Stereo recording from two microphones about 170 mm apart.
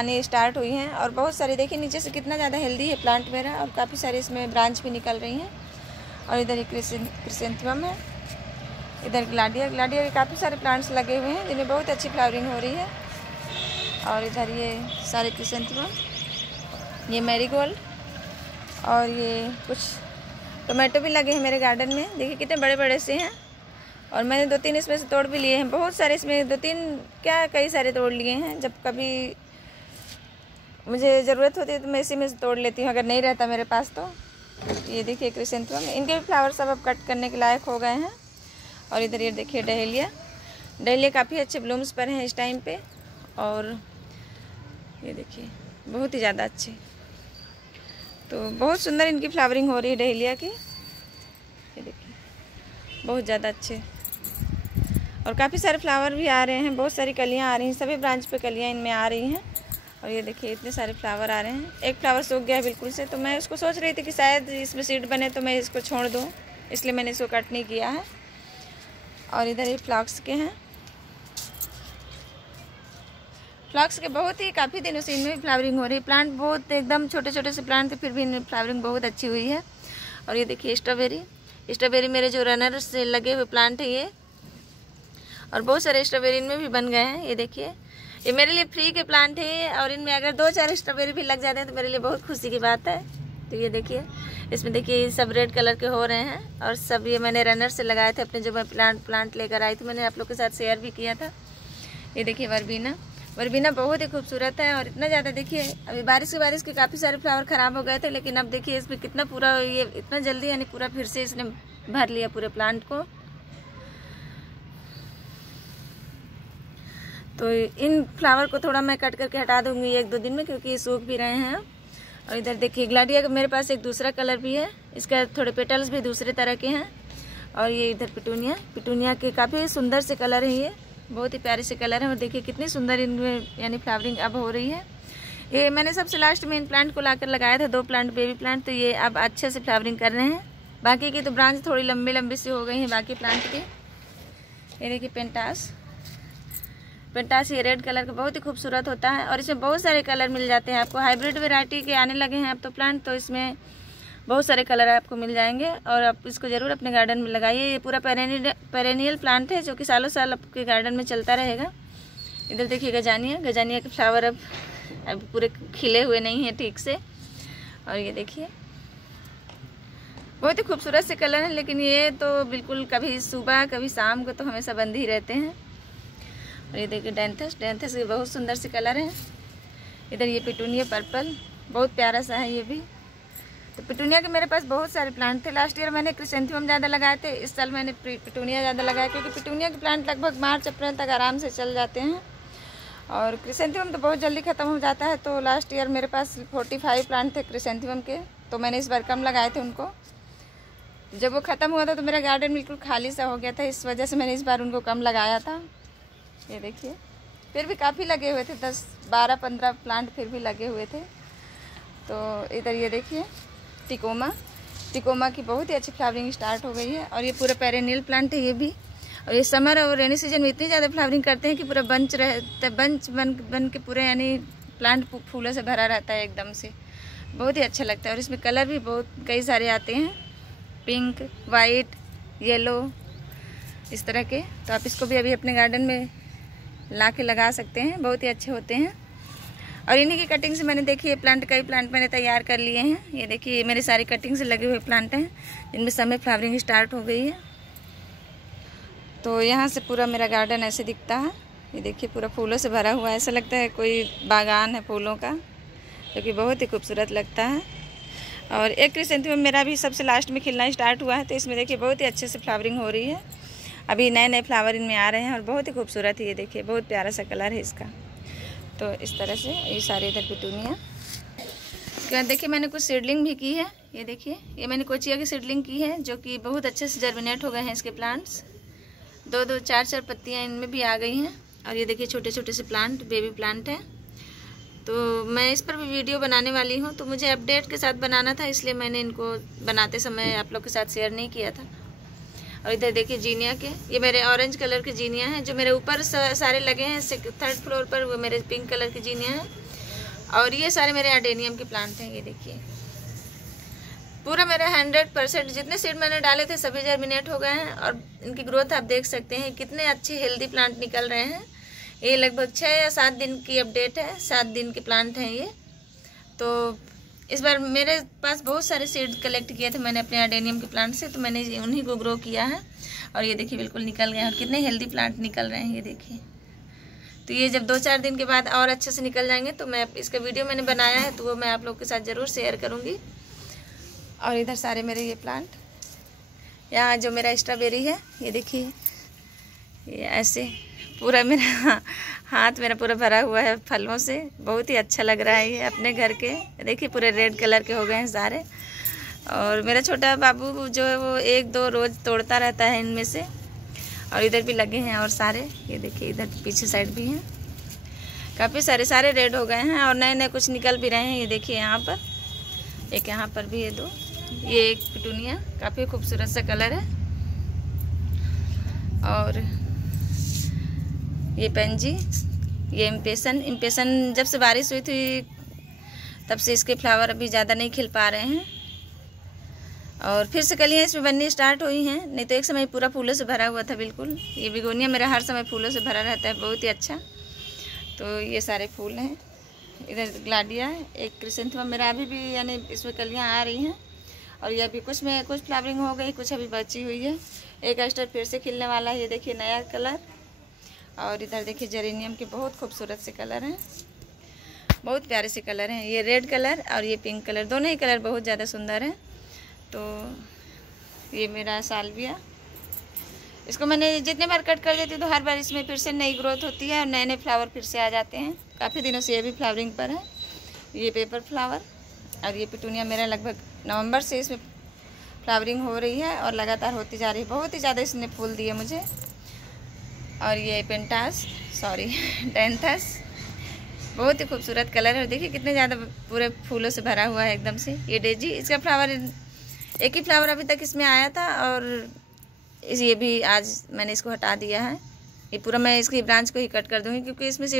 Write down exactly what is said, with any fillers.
आने स्टार्ट हुई हैं और बहुत सारी देखिए नीचे से कितना ज़्यादा हेल्दी है प्लांट मेरा और काफ़ी सारे इसमें ब्रांच भी निकल रही हैं। और इधर एक क्रिसेंथेमम है, इधर ग्लाडिया ग्लाडिया के काफ़ी सारे प्लांट्स लगे हुए हैं जिनमें बहुत अच्छी फ्लावरिंग हो रही है। और इधर ये सारे क्रिसेंथेमम, ये मैरीगोल्ड और ये कुछ टोमेटो भी लगे हैं मेरे गार्डन में, देखिए कितने बड़े बड़े से हैं। और मैंने दो तीन इसमें से तोड़ भी लिए हैं, बहुत सारे इसमें दो तीन क्या कई सारे तोड़ लिए हैं। जब कभी मुझे ज़रूरत होती है तो मैं इसी में से तोड़ लेती हूँ, अगर नहीं रहता मेरे पास तो। ये देखिए क्रिसेंथेमम, इनके भी फ्लावर सब अब कट करने के लायक हो गए हैं। और इधर ये देखिए डहेलिया, डहेलिया काफ़ी अच्छे ब्लूम्स पर हैं इस टाइम पे। और ये देखिए बहुत ही ज़्यादा अच्छे, तो बहुत सुंदर इनकी फ्लावरिंग हो रही है डहेलिया की। ये देखिए बहुत ज़्यादा अच्छे और काफ़ी सारे फ्लावर भी आ रहे हैं, बहुत सारी कलियां आ रही हैं, सभी ब्रांच पे कलियां इनमें आ रही हैं। और ये देखिए इतने सारे फ्लावर आ रहे हैं। एक फ्लावर सूख गया बिल्कुल से, तो मैं उसको सोच रही थी कि शायद इसमें सीड बने तो मैं इसको छोड़ दूँ, इसलिए मैंने इसको कट नहीं किया है। और इधर ये फ्लॉक्स के हैं, फ्लॉक्स के बहुत ही काफ़ी दिनों से इनमें भी फ्लावरिंग हो रही है। प्लांट बहुत एकदम छोटे छोटे से प्लांट थे, फिर भी इनमें फ्लावरिंग बहुत अच्छी हुई है। और ये देखिए स्ट्रॉबेरी, स्ट्रॉबेरी मेरे जो रनर से लगे हुए प्लांट है ये, और बहुत सारे स्ट्रॉबेरी इनमें भी बन गए हैं। ये देखिए ये मेरे लिए फ्री के प्लांट है और इनमें अगर दो चार स्ट्रॉबेरी भी लग जाते हैं तो मेरे लिए बहुत खुशी की बात है। तो ये देखिए इसमें देखिए सब रेड कलर के हो रहे हैं और सब ये मैंने रनर से लगाए थे अपने, जो मैं प्लांट प्लांट लेकर आई थी, मैंने आप लोग के साथ शेयर भी किया था। ये देखिए वर्बीना, वर्बीना बहुत ही खूबसूरत है और इतना ज़्यादा देखिए अभी बारिश के बारिश के काफ़ी सारे फ्लावर ख़राब हो गए थे, लेकिन अब देखिए इसमें कितना पूरा ये इतना जल्दी यानी पूरा फिर से इसने भर लिया पूरे प्लांट को। तो इन फ्लावर को थोड़ा मैं कट करके हटा दूंगी एक दो दिन में, क्योंकि ये सूख भी रहे हैं। और इधर देखिए ग्लाडिया का मेरे पास एक दूसरा कलर भी है, इसका थोड़े पेटल्स भी दूसरे तरह के हैं। और ये इधर पिटूनिया, पिटूनिया के काफ़ी सुंदर से कलर है, ये बहुत ही प्यारे से कलर है। और देखिए कितनी सुंदर इनमें यानी फ्लावरिंग अब हो रही है। ये मैंने सबसे लास्ट में इन प्लांट को लाकर लगाया था, दो प्लांट बेबी प्लांट, तो ये अब अच्छे से फ्लावरिंग कर रहे हैं। बाकी की तो ब्रांच थोड़ी लंबी लंबी सी हो गई हैं बाकी प्लांट की। ये देखिए पेंटास, पेंटास ये रेड कलर का बहुत ही खूबसूरत होता है और इसमें बहुत सारे कलर मिल जाते हैं आपको। हाइब्रिड वैरायटी के आने लगे हैं अब तो प्लांट, तो इसमें बहुत सारे कलर आपको मिल जाएंगे और आप इसको ज़रूर अपने गार्डन में लगाइए। ये पूरा पेरेनियल पेरेनियल प्लांट है जो कि सालों साल आपके गार्डन में चलता रहेगा। इधर देखिए गजानिया, गजानिया के फ्लावर अब अब पूरे खिले हुए नहीं हैं ठीक से। और ये देखिए बहुत ही खूबसूरत से कलर है, लेकिन ये तो बिल्कुल कभी सुबह कभी शाम को तो हमेशा बंद ही रहते हैं। और ये देखिए डेंथस, डेंथस के बहुत सुंदर से कलर हैं। इधर ये पिटूनिया पर्पल, बहुत प्यारा सा है ये भी। तो पिटूनिया के मेरे पास बहुत सारे प्लांट थे। लास्ट ईयर मैंने क्रिसेंथेमम ज़्यादा लगाए थे, इस साल मैंने पिटूनिया ज़्यादा लगाया, क्योंकि पिटूनिया के प्लांट लगभग मार्च अप्रैल तक आराम से चल जाते हैं और क्रिसेंथेमम तो बहुत जल्दी ख़त्म हो जाता है। तो लास्ट ईयर मेरे पास पैंतालीस प्लांट थे क्रिसेंथेमम के, तो मैंने इस बार कम लगाए थे उनको। जब वो ख़त्म हुआ था तो मेरा गार्डन बिल्कुल खाली सा हो गया था, इस वजह से मैंने इस बार उनको कम लगाया था। ये देखिए फिर भी काफ़ी लगे हुए थे, दस बारह पंद्रह प्लांट फिर भी लगे हुए थे। तो इधर ये देखिए टिकोमा, टिकोमा की बहुत ही अच्छी फ्लावरिंग स्टार्ट हो गई है और ये पूरा पेरेनियल प्लांट है ये भी। और ये समर और रेनी सीजन में इतनी ज़्यादा फ्लावरिंग करते हैं कि पूरा बंच रहता है, बंच बन बन के पूरे यानी प्लांट फूलों से भरा रहता है एकदम से, बहुत ही अच्छा लगता है। और इसमें कलर भी बहुत कई सारे आते हैं। पिंक, वाइट, येलो, इस तरह के। तो आप इसको भी अभी अपने गार्डन में ला के लगा सकते हैं, बहुत ही अच्छे होते हैं। और इन्हीं की कटिंग से मैंने देखिए प्लांट, कई प्लांट मैंने तैयार कर लिए हैं। ये देखिए मेरी सारी कटिंग से लगे हुए प्लांट हैं, इनमें सब में फ्लावरिंग स्टार्ट हो गई है। तो यहाँ से पूरा मेरा गार्डन ऐसे दिखता है। ये देखिए पूरा फूलों से भरा हुआ है, ऐसा लगता है कोई बागान है फूलों का, जो कि बहुत ही खूबसूरत लगता है। और एक क्रिसेंथेमम मेरा भी सबसे लास्ट में खिलना स्टार्ट हुआ है, तो इसमें देखिए बहुत ही अच्छे से फ्लावरिंग हो रही है। अभी नए नए फ्लावर इनमें आ रहे हैं और बहुत ही खूबसूरत है। ये देखिए बहुत प्यारा सा कलर है इसका। तो इस तरह से ये सारे इधर पिटूनिया। उसके बाद देखिए मैंने कुछ सीडलिंग भी की है। ये देखिए ये मैंने कोचिया की सीडलिंग की है, जो कि बहुत अच्छे से जर्मिनेट हो गए हैं इसके प्लांट्स। दो दो चार चार पत्तियाँ इनमें भी आ गई हैं। और ये देखिए छोटे छोटे से प्लांट, बेबी प्लांट है। तो मैं इस पर भी वीडियो बनाने वाली हूँ, तो मुझे अपडेट के साथ बनाना था, इसलिए मैंने इनको बनाते समय आप लोग के साथ शेयर नहीं किया था। और इधर देखिए जीनिया के, ये मेरे ऑरेंज कलर के जीनिया हैं, जो मेरे ऊपर सारे लगे हैं थर्ड फ्लोर पर, वो मेरे पिंक कलर की जीनिया हैं। और ये सारे मेरे एडेनियम के प्लांट हैं। ये देखिए पूरा मेरा हंड्रेड परसेंट जितने सीड मैंने डाले थे सभी जर्मिनेट हो गए हैं। और इनकी ग्रोथ आप देख सकते हैं, कितने अच्छे हेल्दी प्लांट निकल रहे हैं। ये लगभग छः या सात दिन की अपडेट है, सात दिन के प्लांट हैं ये। तो इस बार मेरे पास बहुत सारे सीड कलेक्ट किए थे मैंने अपने एडेनियम के प्लांट से, तो मैंने उन्हीं को ग्रो किया है। और ये देखिए बिल्कुल निकल गए हैं, और कितने हेल्दी प्लांट निकल रहे हैं। ये देखिए, तो ये जब दो चार दिन के बाद और अच्छे से निकल जाएंगे, तो मैं इसका वीडियो मैंने बनाया है, तो वो मैं आप लोग के साथ ज़रूर शेयर करूँगी। और इधर सारे मेरे ये प्लांट, यहाँ जो मेरा स्ट्रॉबेरी है, ये देखिए ये ऐसे पूरा मेरा हाथ मेरा पूरा भरा हुआ है फलों से, बहुत ही अच्छा लग रहा है ये अपने घर के। देखिए पूरे रेड कलर के हो गए हैं सारे। और मेरा छोटा बाबू जो है वो एक दो रोज़ तोड़ता रहता है इनमें से। और इधर भी लगे हैं और सारे, ये देखिए इधर पीछे साइड भी हैं, काफ़ी सारे सारे रेड हो गए हैं। और नए नए कुछ निकल भी रहे हैं। ये देखिए यहाँ पर एक, यहाँ पर भी है दो, ये एक पिटूनिया, काफ़ी खूबसूरत सा कलर है। और ये पेंजी, ये इम्पेशन इम्पेशन जब से बारिश हुई थी तब से इसके फ्लावर अभी ज़्यादा नहीं खिल पा रहे हैं। और फिर से कलियाँ इसमें बननी स्टार्ट हुई हैं, नहीं तो एक समय पूरा फूलों से भरा हुआ था बिल्कुल। ये बिगोनिया मेरा हर समय फूलों से भरा रहता है, बहुत ही अच्छा। तो ये सारे फूल हैं। इधर ग्लाडिया, एक क्रिसेंथेमम मेरा अभी भी यानी इसमें कलियाँ आ रही हैं। और ये अभी कुछ में कुछ फ्लावरिंग हो गई, कुछ अभी बची हुई है। एक एस्टर फिर से खिलने वाला है, ये देखिए नया कलर। और इधर देखिए जेरेनियम के बहुत खूबसूरत से कलर हैं, बहुत प्यारे से कलर हैं। ये रेड कलर और ये पिंक कलर, दोनों ही कलर बहुत ज़्यादा सुंदर हैं। तो ये मेरा साल्विया, इसको मैंने जितने बार कट कर देती हूँ तो हर बार इसमें फिर से नई ग्रोथ होती है और नए नए फ्लावर फिर से आ जाते हैं। काफ़ी दिनों से ये भी फ्लावरिंग पर है। ये पेपर फ्लावर और ये पिटूनिया मेरा लगभग नवंबर से इसमें फ्लावरिंग हो रही है और लगातार होती जा रही है। बहुत ही ज़्यादा इसने फूल दिए मुझे। और ये पेंटास सॉरी डेंथस, बहुत ही खूबसूरत कलर है। देखिए कितने ज़्यादा पूरे फूलों से भरा हुआ है एकदम से। ये डेजी, इसका फ्लावर एक ही फ्लावर अभी तक इसमें आया था और इस ये भी आज मैंने इसको हटा दिया है। ये पूरा मैं इसकी ब्रांच को ही कट कर दूँगी, क्योंकि इसमें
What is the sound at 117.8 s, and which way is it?
Speech, 10° left (ahead or behind).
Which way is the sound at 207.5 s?
5° left (ahead or behind).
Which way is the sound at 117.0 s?
15° left (ahead or behind).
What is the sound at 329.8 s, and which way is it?
Speech, 5° left (ahead or behind).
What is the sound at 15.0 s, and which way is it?
A woman's voice, 5° right (ahead or behind).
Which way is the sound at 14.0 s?
Centre (ahead or behind).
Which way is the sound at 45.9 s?
Centre (ahead or behind).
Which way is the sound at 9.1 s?
Centre (ahead or behind).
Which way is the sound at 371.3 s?
Centre (ahead or behind).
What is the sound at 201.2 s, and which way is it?
Speech, 10° left (ahead or behind).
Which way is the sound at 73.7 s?
5° left (ahead or behind).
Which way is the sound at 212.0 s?
5° left (ahead or behind).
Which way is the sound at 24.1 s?
10° left (ahead or behind).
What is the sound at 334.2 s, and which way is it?
Speech, 5° left (ahead or behind).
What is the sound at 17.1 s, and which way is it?
A woman's voice, 5° left (ahead or behind).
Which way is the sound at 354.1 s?
5° left (ahead or behind).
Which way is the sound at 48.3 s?
Centre (ahead or behind).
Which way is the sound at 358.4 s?
Centre (ahead or behind).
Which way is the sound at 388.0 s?
5° left (ahead or behind).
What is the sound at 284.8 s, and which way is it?
Speech, 5° left (ahead or behind).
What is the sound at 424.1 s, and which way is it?
Speech, 5° left (ahead or behind).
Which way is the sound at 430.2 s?
Centre (ahead or behind).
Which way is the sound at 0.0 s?
Centre (ahead or behind).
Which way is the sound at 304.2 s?
5° left (ahead or behind).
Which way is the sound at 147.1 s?
10° left (ahead or behind).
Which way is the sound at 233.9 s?
Centre (ahead or behind).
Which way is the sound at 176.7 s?
5° left (ahead or behind).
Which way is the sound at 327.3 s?
Centre (ahead or behind).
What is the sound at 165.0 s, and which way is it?
A woman's voice, 5° left (ahead or behind).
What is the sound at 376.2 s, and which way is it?
Speech, 5° left (ahead or behind).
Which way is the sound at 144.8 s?
10° left (ahead or behind).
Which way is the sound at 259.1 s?
Centre (ahead or behind).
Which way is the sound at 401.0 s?
Centre (ahead or behind).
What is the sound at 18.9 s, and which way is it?
Speech, 15° left (ahead or behind).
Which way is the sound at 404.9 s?
5° left (ahead or behind).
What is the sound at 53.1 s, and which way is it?
A woman's voice, centre (ahead or behind).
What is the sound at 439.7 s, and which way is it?
A woman's voice, 15° left (ahead or behind).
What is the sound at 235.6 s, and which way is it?
A woman's voice, 20° left (ahead or behind).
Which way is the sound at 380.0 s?
10° left (ahead or behind).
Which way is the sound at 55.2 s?
Centre (ahead or behind).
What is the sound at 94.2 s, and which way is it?
Speech, 10° left (ahead or behind).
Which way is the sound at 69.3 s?
Centre (ahead or behind).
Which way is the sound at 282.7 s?
5° left (ahead or behind).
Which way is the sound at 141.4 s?
15° left (ahead or behind).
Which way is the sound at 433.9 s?
Centre (ahead or behind).